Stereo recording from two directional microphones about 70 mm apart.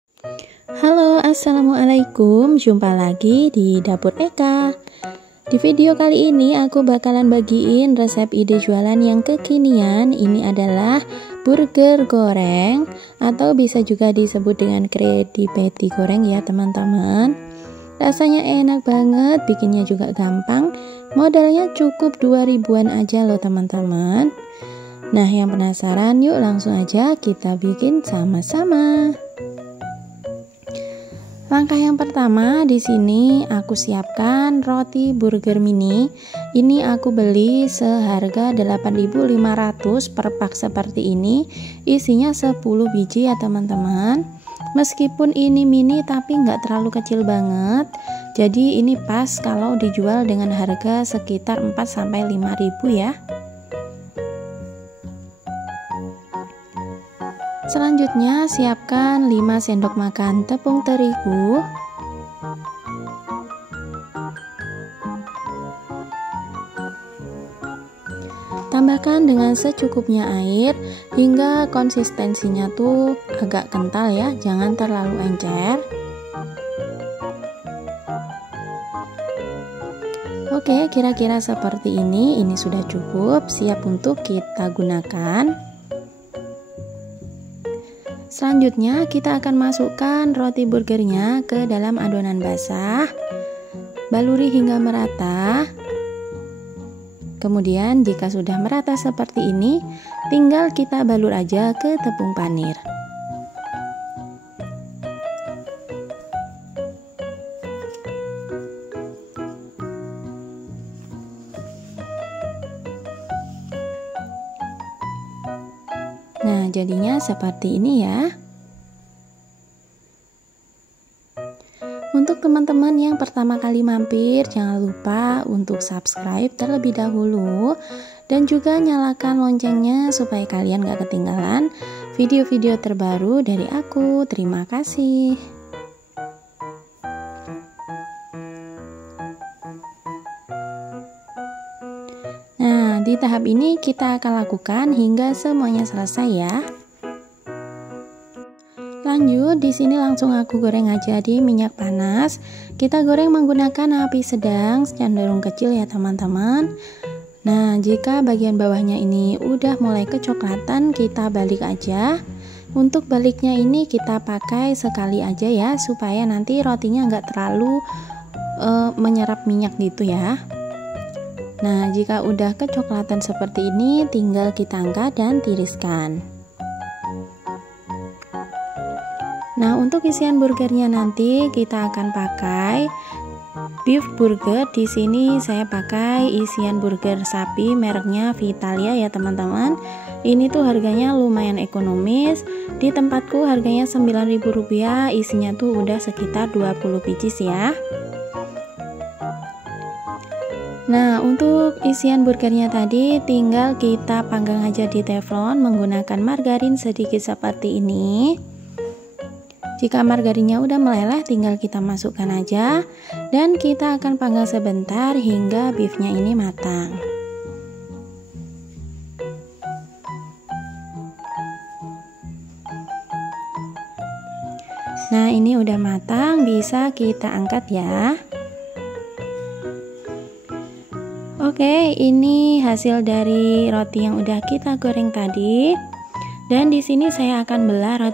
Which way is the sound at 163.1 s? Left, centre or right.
Right.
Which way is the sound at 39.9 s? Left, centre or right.
Right.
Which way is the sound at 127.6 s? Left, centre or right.
Right.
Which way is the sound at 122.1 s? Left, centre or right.
Right.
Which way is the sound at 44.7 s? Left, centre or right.
Right.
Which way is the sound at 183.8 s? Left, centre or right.
Right.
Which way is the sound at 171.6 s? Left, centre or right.
Right.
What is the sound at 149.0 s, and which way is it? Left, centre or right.
A woman's voice, right.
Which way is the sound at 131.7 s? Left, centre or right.
Right.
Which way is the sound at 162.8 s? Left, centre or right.
Right.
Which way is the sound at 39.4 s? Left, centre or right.
Right.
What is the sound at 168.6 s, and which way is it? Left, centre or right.
Speech, right.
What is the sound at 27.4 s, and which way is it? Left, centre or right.
Speech, right.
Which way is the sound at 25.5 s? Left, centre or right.
Right.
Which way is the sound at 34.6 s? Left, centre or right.
Right.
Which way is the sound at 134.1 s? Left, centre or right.
Right.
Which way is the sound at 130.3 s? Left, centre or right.
Right.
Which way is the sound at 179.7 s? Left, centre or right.
Right.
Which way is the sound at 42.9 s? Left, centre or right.
Right.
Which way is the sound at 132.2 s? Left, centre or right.
Right.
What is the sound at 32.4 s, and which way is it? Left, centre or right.
Speech, right.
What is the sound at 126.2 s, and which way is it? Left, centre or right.
Speech, right.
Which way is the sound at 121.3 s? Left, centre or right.
Centre.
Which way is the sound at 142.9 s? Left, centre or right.
Right.